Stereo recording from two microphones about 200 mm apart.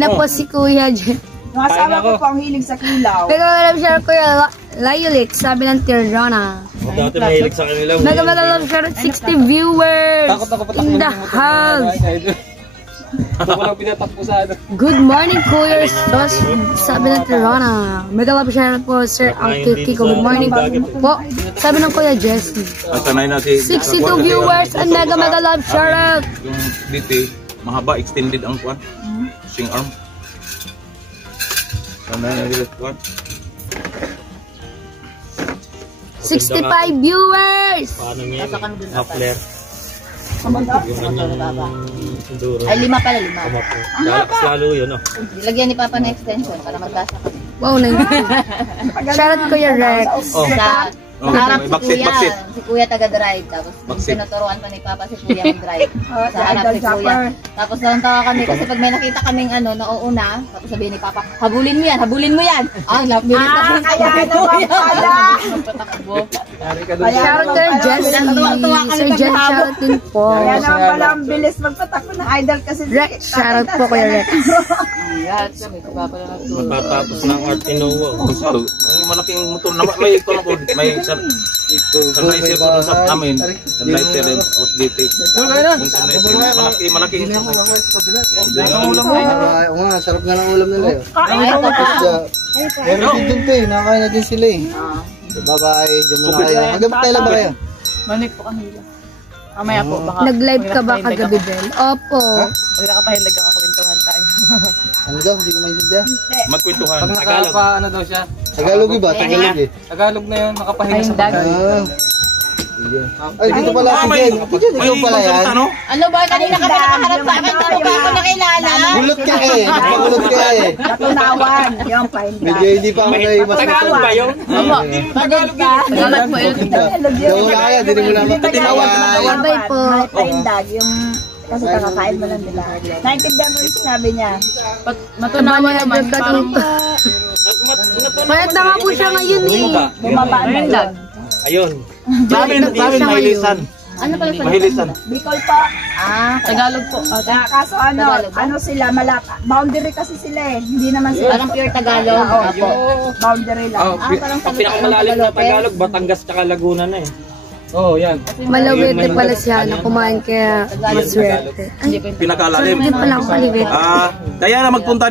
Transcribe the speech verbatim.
na po si Kuya dyan. Yung asawa ko po ang hilig sa kilaw. Pero alam siya Kuya Liolik, sabi ng Tirana. Dati mahilig sa kanilaw. Nagamagalap siya sixty viewers in the house. Ako lang pinatakpo sa ano. Good morning Kuya Sos, sabi ng Tirana. Megalap siya po Sir Uncle Kiko. Good morning po. Sabi ng Kuya Jessie. sixty-two viewers and mega mega love shoutout. Yung B P, mahaba extended ang kuwan. Sing arm. Sanay na rin kuwan. sixty-five viewers. Paano niya? Upler. Ay, lima pala, lima. Lalo yun, no? Lagyan ni Papa na extension para magkasa kami. Wow, nang shoutout Kuya Rex. Oh. Sa harap si Kuya, si Kuya taga-drive. Tapos tinuturuan pa ni Papa si Kuya mag-drive. Sa harap si Kuya. Tapos nauntawa kami kasi pag may nakita kaming ano, nauuna, tapos sabihin ni Papa, habulin mo yan, habulin mo yan. Ah, lapit na kaya naman pala. Shoutout Kuya Jessie. Sir Jen, shoutout din po. Kaya naman pala ang bilis magpatakbo ng idol kasi Rex. Shoutout po Kuya Rex. Magpatapos ng Art Inowa. Malaking motor na may ito na po. May sunriser po sa amin. Sunriser and house D T. Malaki, malaki. Ulam mo. Oo nga, sarap nga ng ulam nila eh. Meron din dun to eh. Nakakain na din sila eh. Bye-bye. Diyan muna kayo. Magabi tayo lang ba kayo? Manik po kami lang. Mamaya po. Nag-live ka ba kagabi din? Opo. Wala ka pa yung nagkakakwentuhan tayo. Ano daw? Hindi ko maintindihan. Magkwentuhan. Pag nakapa, ano daw siya? Tagalog ba? Tagalog eh. Tagalog na yun. Nakapahinga sa Tagalog. Ay, dito pala si Jen. Ikaw pala yan. Ano ba? Kanina ka pa nakaharap sa akin. Hindi ko ako nakilala. Gulot ka eh. Gulot ka eh. Natunawan. Yung fine guy. Medyo hindi pa ako na mas Tagalog ba yun? Tagalog ba? Tagalog mo yun. Tagalog kaya. Hindi mo naman tatinawan. Sabay po. Fine dog. Yung kasi kakakain mo lang nila. Naintindihan mo yung sinabi niya. Matunawan naman. Mayat na nga po siya ngayon eh. Bumaba na yun. Ayun. Bakit mahilisan? Ano pala sa mahilisan? Bicol po. Ah, Tagalog po. Ah, kaso ano, ano sila malapa. Boundary kasi sila eh. Hindi naman sila. Parang pure Tagalog. Oo. Boundary lang. Ah, parang sa pinakamalalim na Tagalog, Batangas tsaka Laguna na eh. Oh, yan. Malawete pala siya na kumain kaya maswerte. Pinakalalim. Hindi pala ako malawete. Ah, kaya na magpunta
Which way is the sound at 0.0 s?
15° right (ahead or behind).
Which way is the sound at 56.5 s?
10° left (ahead or behind).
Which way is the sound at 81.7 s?
55° right (ahead or behind).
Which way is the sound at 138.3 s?
15° right (ahead or behind).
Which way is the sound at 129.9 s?
10° left (ahead or behind).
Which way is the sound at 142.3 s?
15° right (ahead or behind).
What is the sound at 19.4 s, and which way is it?
Speech, 40° right (ahead or behind).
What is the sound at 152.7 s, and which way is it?
Speech, 50° right (ahead or behind).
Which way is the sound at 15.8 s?
35° right (ahead or behind).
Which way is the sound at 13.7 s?
30° right (ahead or behind).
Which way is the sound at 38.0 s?
35° right (ahead or behind).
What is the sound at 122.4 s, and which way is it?
Speech, 45° right (ahead or behind).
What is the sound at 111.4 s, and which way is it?
Music, 45° right (ahead or behind).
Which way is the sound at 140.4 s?
Centre (ahead or behind).